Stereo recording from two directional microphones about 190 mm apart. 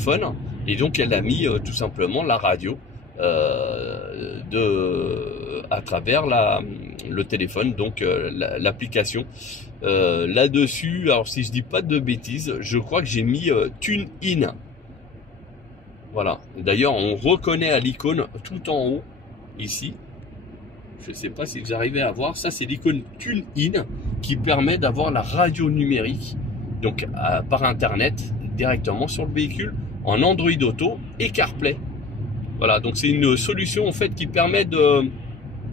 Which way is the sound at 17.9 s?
35° left (ahead or behind).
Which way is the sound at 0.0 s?
40° left (ahead or behind).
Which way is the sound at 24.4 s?
30° left (ahead or behind).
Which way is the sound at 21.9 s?
30° left (ahead or behind).